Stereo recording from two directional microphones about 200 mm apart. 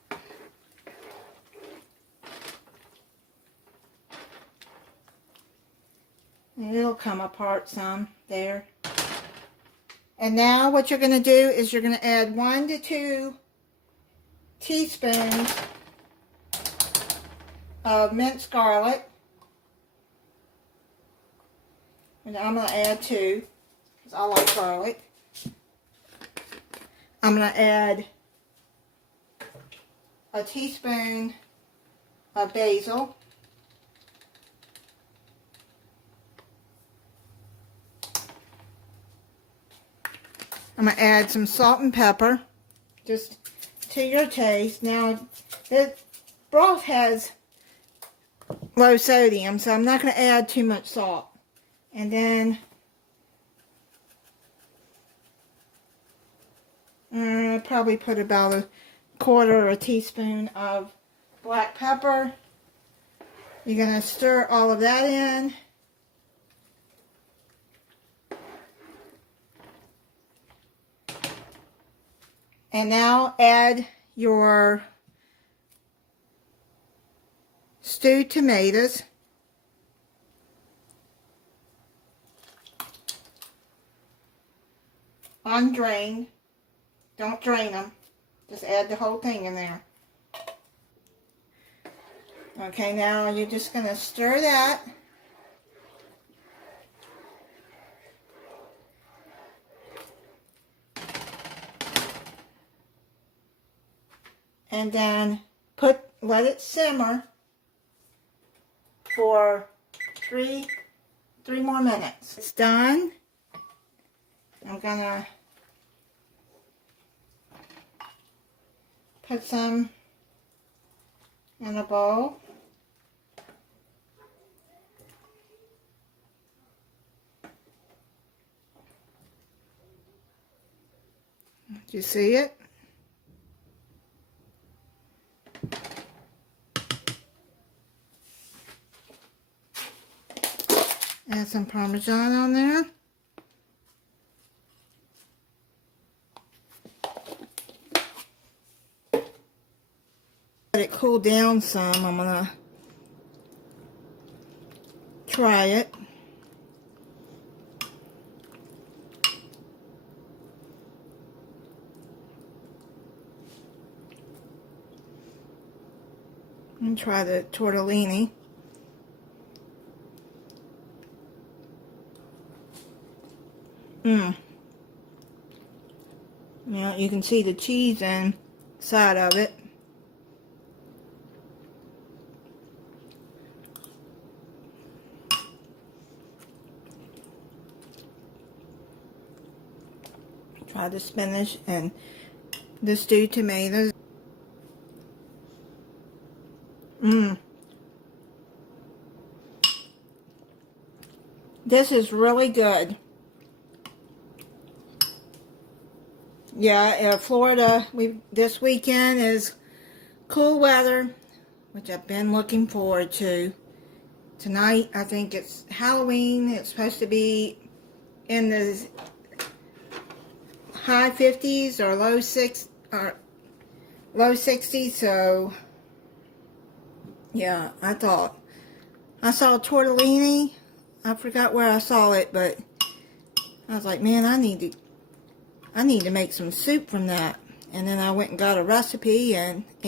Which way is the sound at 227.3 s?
40° left (ahead or behind).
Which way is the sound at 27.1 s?
50° left (ahead or behind).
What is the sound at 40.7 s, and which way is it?
Speech, 50° left (ahead or behind).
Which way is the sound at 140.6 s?
30° left (ahead or behind).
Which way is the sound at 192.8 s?
40° left (ahead or behind).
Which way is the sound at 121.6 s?
25° left (ahead or behind).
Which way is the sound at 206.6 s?
30° left (ahead or behind).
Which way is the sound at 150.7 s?
45° left (ahead or behind).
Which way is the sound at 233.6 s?
45° left (ahead or behind).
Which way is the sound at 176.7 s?
25° left (ahead or behind).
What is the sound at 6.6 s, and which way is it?
Speech, 30° left (ahead or behind).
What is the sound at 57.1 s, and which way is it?
Speech, 35° left (ahead or behind).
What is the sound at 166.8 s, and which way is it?
A woman's voice, 40° left (ahead or behind).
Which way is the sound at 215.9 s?
50° left (ahead or behind).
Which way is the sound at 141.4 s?
45° left (ahead or behind).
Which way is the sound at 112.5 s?
50° left (ahead or behind).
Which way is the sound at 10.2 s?
30° left (ahead or behind).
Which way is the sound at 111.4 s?
20° left (ahead or behind).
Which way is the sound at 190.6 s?
30° left (ahead or behind).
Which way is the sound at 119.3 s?
30° left (ahead or behind).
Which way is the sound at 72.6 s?
30° left (ahead or behind).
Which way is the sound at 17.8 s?
25° left (ahead or behind).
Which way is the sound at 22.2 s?
30° left (ahead or behind).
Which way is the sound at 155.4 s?
40° left (ahead or behind).